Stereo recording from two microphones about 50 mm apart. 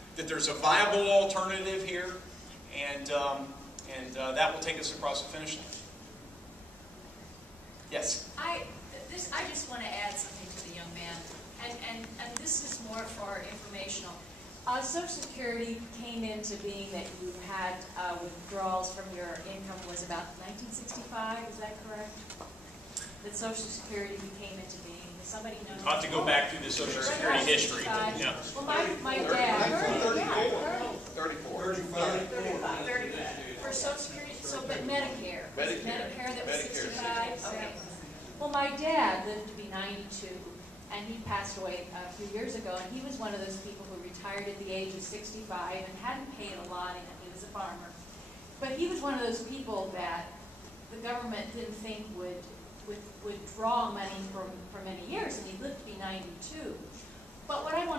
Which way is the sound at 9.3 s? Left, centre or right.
Left.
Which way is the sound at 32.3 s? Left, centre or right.
Left.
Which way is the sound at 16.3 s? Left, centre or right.
Centre.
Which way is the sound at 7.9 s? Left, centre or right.
Centre.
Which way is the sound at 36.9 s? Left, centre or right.
Left.